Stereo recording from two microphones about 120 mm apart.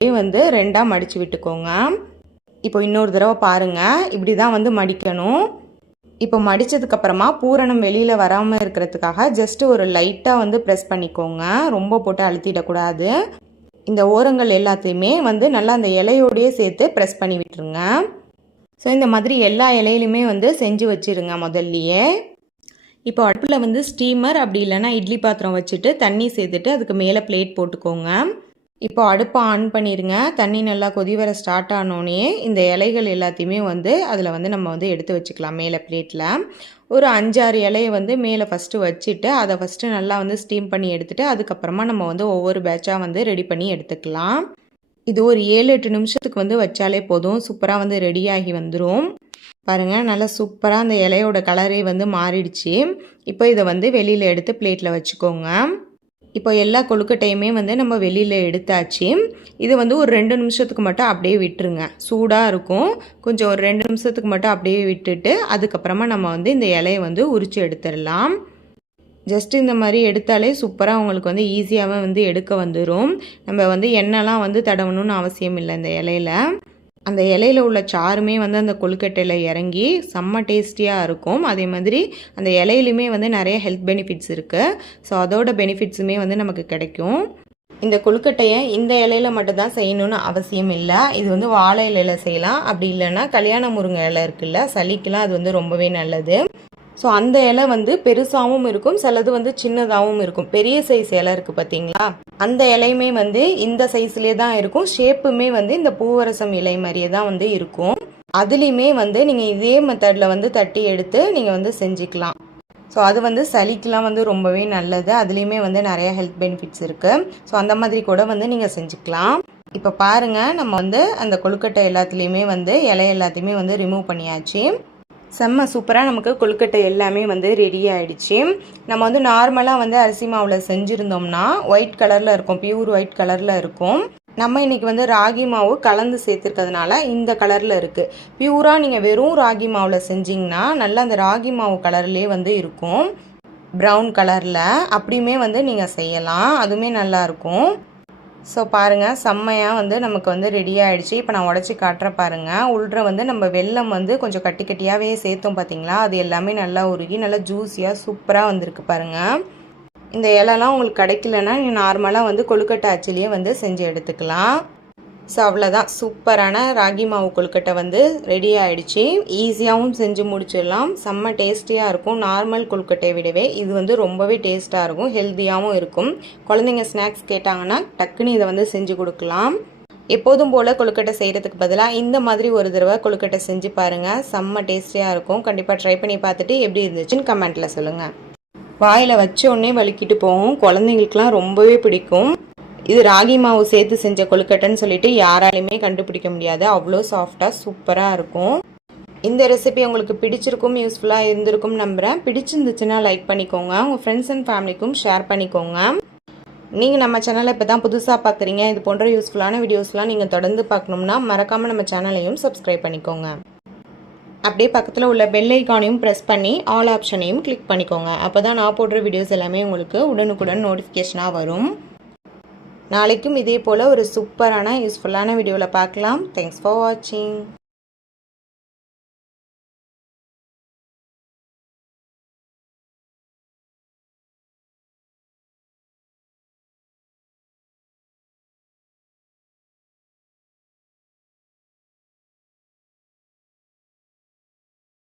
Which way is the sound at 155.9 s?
25° right (ahead or behind).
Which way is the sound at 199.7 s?
45° right (ahead or behind).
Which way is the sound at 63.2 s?
25° right (ahead or behind).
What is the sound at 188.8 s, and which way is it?
A woman's voice, 50° right (ahead or behind).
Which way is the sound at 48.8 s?
20° right (ahead or behind).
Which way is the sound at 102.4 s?
35° right (ahead or behind).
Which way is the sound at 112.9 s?
25° right (ahead or behind).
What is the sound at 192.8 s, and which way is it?
Speech, 50° right (ahead or behind).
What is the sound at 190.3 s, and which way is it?
Speech, 25° right (ahead or behind).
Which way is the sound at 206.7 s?
35° right (ahead or behind).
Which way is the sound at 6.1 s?
40° right (ahead or behind).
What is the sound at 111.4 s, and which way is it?
A woman's voice, 40° right (ahead or behind).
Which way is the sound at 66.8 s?
30° right (ahead or behind).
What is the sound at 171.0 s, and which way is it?
A woman's voice, 25° right (ahead or behind).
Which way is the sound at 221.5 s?
25° right (ahead or behind).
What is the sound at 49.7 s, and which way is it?
Speech, 40° right (ahead or behind).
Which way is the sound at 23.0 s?
55° right (ahead or behind).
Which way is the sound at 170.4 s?
45° right (ahead or behind).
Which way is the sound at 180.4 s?
30° right (ahead or behind).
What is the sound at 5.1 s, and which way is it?
Speech, 15° right (ahead or behind).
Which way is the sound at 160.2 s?
35° right (ahead or behind).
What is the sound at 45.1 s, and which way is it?
Speech, 40° right (ahead or behind).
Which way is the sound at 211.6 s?
30° right (ahead or behind).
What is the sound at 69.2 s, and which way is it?
A woman's voice, 40° right (ahead or behind).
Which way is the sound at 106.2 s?
40° right (ahead or behind).